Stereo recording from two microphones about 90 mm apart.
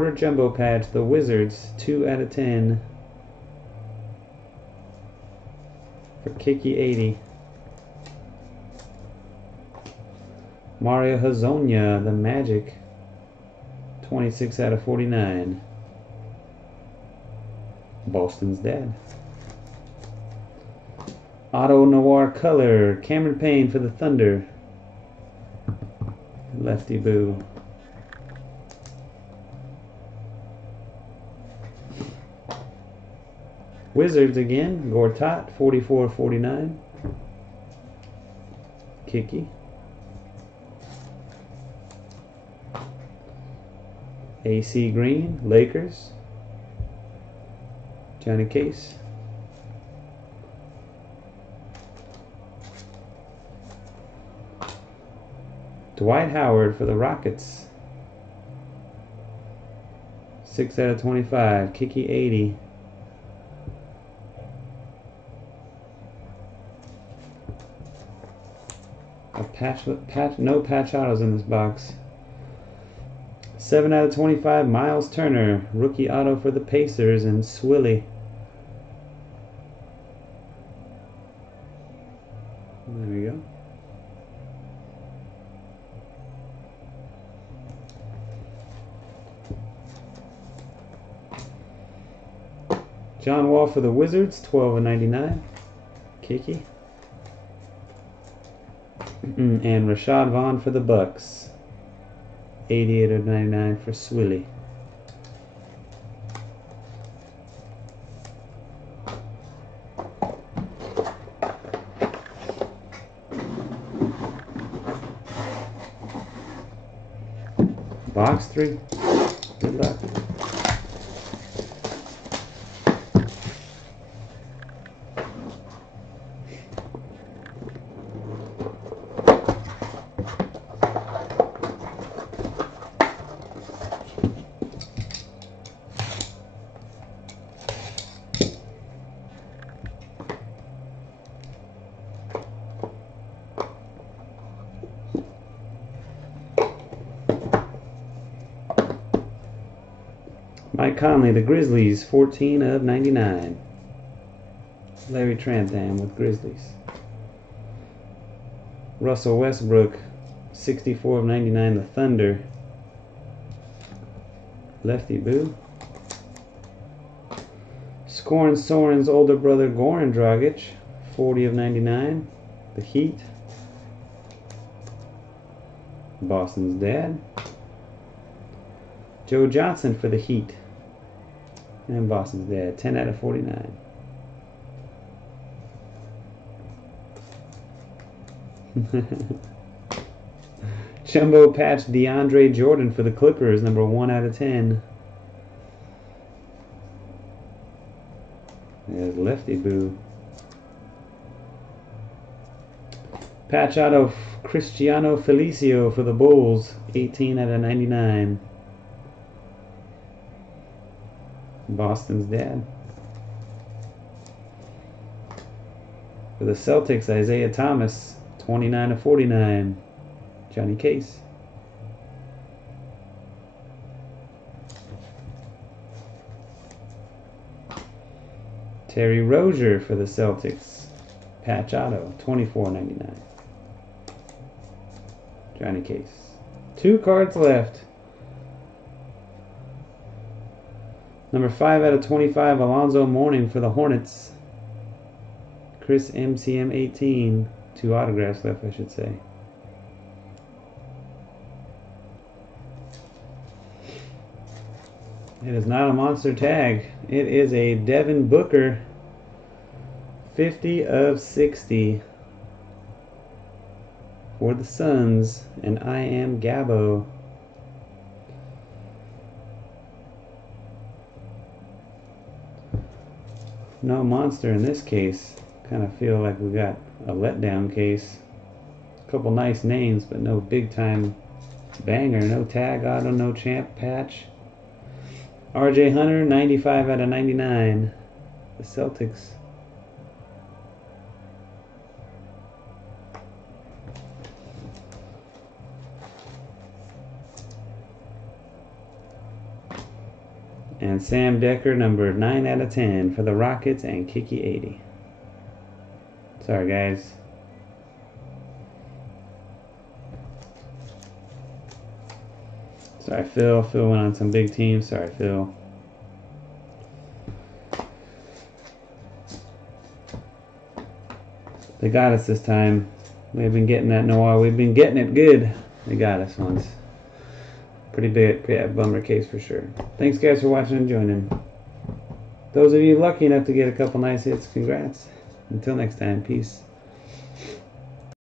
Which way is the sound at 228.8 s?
20° right (ahead or behind).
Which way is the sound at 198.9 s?
25° right (ahead or behind).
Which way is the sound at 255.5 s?
20° right (ahead or behind).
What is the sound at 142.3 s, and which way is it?
Music, 25° right (ahead or behind).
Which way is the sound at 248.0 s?
15° right (ahead or behind).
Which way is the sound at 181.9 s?
15° right (ahead or behind).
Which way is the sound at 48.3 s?
15° right (ahead or behind).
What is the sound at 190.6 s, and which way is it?
Music, 15° right (ahead or behind).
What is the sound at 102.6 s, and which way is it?
Speech, 20° right (ahead or behind).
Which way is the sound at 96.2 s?
20° right (ahead or behind).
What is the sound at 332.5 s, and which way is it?
A man's voice, 20° right (ahead or behind).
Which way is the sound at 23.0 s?
20° right (ahead or behind).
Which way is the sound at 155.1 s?
20° right (ahead or behind).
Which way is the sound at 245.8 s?
15° right (ahead or behind).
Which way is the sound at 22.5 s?
25° right (ahead or behind).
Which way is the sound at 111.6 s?
5° right (ahead or behind).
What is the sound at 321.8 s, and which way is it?
Speech, 20° right (ahead or behind).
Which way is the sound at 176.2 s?
20° right (ahead or behind).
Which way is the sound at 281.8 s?
20° right (ahead or behind).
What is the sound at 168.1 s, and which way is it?
Speech, 15° right (ahead or behind).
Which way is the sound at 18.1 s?
15° right (ahead or behind).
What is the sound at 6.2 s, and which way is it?
Speech, 20° right (ahead or behind).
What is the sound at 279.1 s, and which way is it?
Speech, 20° right (ahead or behind).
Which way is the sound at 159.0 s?
15° right (ahead or behind).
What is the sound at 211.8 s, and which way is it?
Speech, 15° right (ahead or behind).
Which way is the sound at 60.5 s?
15° right (ahead or behind).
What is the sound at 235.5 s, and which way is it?
Speech, 20° right (ahead or behind).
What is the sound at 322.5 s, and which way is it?
Speech, 25° right (ahead or behind).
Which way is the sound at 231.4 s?
20° right (ahead or behind).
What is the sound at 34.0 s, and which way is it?
Speech, 15° right (ahead or behind).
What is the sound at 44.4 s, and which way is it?
Speech, 15° right (ahead or behind).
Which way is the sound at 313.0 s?
15° right (ahead or behind).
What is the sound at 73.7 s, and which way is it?
Speech, 20° right (ahead or behind).